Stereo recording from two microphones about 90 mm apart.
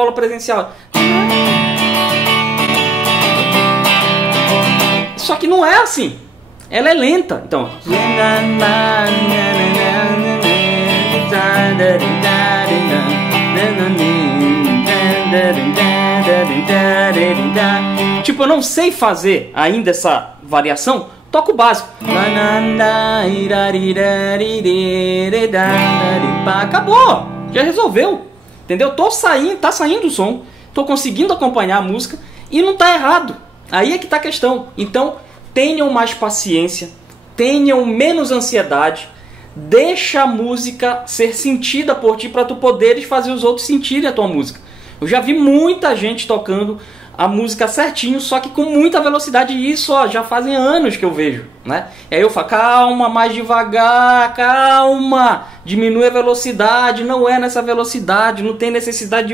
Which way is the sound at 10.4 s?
25° left (ahead or behind).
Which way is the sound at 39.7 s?
5° left (ahead or behind).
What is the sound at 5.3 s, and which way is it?
Speech, 5° left (ahead or behind).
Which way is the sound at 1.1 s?
35° left (ahead or behind).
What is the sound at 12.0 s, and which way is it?
Music, 25° left (ahead or behind).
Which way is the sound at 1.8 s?
20° left (ahead or behind).